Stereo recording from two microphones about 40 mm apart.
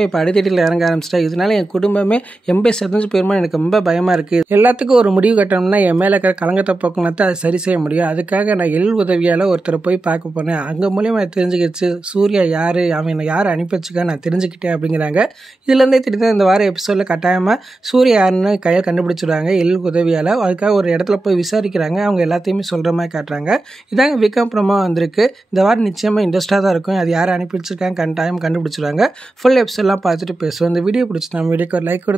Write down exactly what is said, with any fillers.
இப்போ அடித்தட்டில் இறங்க ஆரம்பிச்சிட்டேன். இதனால என் குடும்பமே எம்பே செதஞ்சு போயிருமா எனக்கு ரொம்ப பயமாக இருக்குது. எல்லாத்துக்கும் ஒரு முடிவு கட்டணும்னா என் மேலே இருக்கிற கலங்கத்தை போக்கணும் தான் அதை சரி செய்ய முடியும். அதுக்காக நான் எல் உதவியால் ஒருத்தரை போய் பார்க்க போனேன். அங்கே மூலியமாக தெரிஞ்சுக்கிச்சு சூர்யா யார், அவன் என்னை யார் அனுப்பி வச்சுக்கா நான் தெரிஞ்சுக்கிட்டேன் அப்படிங்கிறாங்க. இதுலேருந்தே திடீர்னு இந்த வார எபிசோடில் கட்டாயமாக சூர்யா யாருன்னு கையை கண்டுபிடிச்சிடுவாங்க எல் உதவியால். அதுக்காக ஒரு இடத்துல போய் விசாரிக்கிறாங்க. அவங்க எல்லாத்தையுமே சொல்கிற மாதிரி காட்டுறாங்க. இதாங்க விக்ரம் ப்ரோமோ வந்திருக்கு. இந்த வாரம் நிச்சயமாக இன்ட்ரெஸ்ட்டாக தான் இருக்கும். அது யார் அனுப்பி வச்சிருக்காங்க கட்டாயம் கண்டுபிடிச்சிடுவாங்க. ஃபுல் எபிசோட்லாம் பார்த்துட்டு பேசுவோம். இந்த வீடியோ பிடிச்சி நம்ம வீடியோக்கு ஒரு லைக்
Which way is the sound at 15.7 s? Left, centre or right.
Centre.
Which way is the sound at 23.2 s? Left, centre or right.
Centre.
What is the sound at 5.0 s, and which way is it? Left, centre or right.
Speech, right.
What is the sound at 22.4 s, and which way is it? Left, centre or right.
Speech, centre.